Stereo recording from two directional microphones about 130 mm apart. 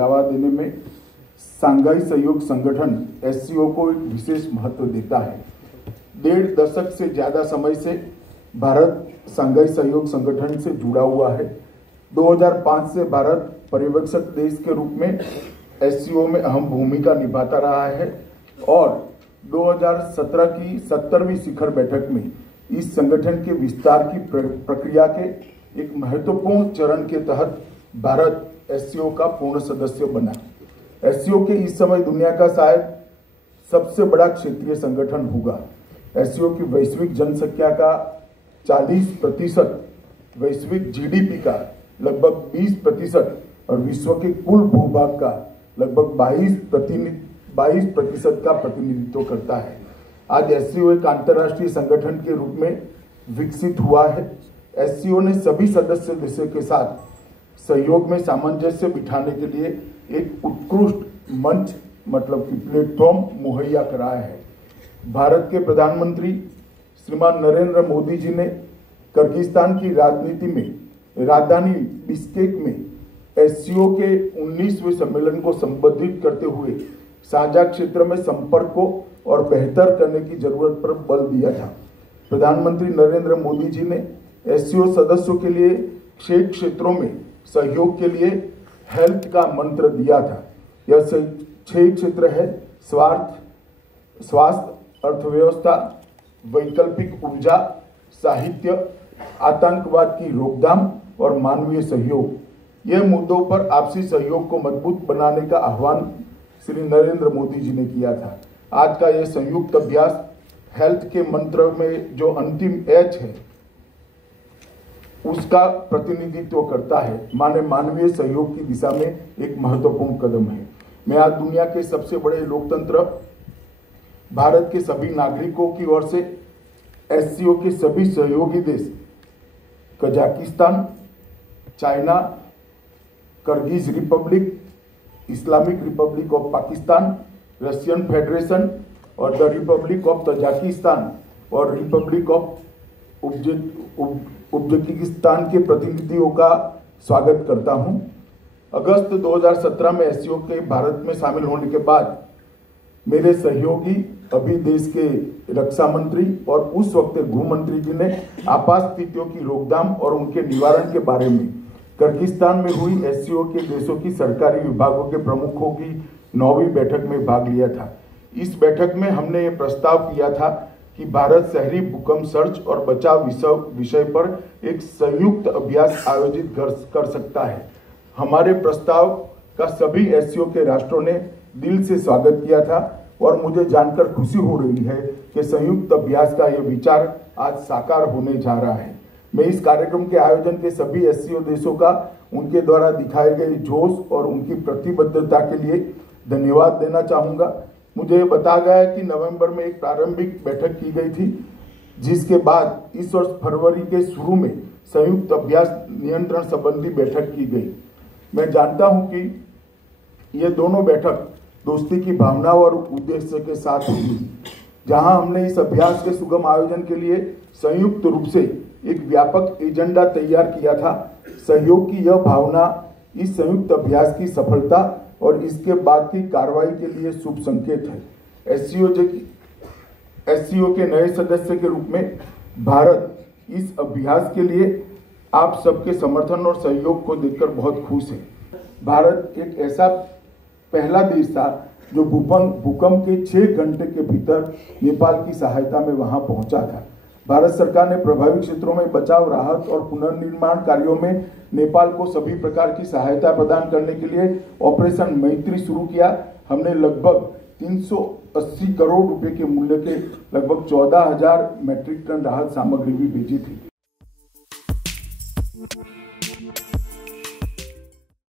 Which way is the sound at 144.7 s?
35° left (ahead or behind).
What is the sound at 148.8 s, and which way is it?
A man's voice, 35° left (ahead or behind).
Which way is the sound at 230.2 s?
35° left (ahead or behind).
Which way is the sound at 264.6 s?
Centre (ahead or behind).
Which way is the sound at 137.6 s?
35° left (ahead or behind).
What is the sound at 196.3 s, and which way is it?
A man's voice, 30° left (ahead or behind).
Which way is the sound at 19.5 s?
35° left (ahead or behind).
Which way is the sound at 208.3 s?
35° left (ahead or behind).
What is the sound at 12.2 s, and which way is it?
Speech, 30° left (ahead or behind).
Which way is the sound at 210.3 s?
35° left (ahead or behind).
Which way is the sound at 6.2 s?
35° left (ahead or behind).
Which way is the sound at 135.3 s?
35° left (ahead or behind).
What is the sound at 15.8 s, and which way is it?
Speech, 30° left (ahead or behind).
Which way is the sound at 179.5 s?
5° left (ahead or behind).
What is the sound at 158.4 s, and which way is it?
A man's voice, 25° left (ahead or behind).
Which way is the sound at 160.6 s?
10° left (ahead or behind).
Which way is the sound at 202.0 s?
30° left (ahead or behind).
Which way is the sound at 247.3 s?
35° left (ahead or behind).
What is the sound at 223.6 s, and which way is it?
Speech, 35° left (ahead or behind).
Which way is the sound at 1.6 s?
35° left (ahead or behind).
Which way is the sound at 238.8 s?
35° left (ahead or behind).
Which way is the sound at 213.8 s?
60° left (ahead or behind).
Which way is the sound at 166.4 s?
5° left (ahead or behind).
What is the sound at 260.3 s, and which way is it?
Speech, 35° left (ahead or behind).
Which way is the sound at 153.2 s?
30° left (ahead or behind).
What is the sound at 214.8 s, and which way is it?
A man's voice, 35° left (ahead or behind).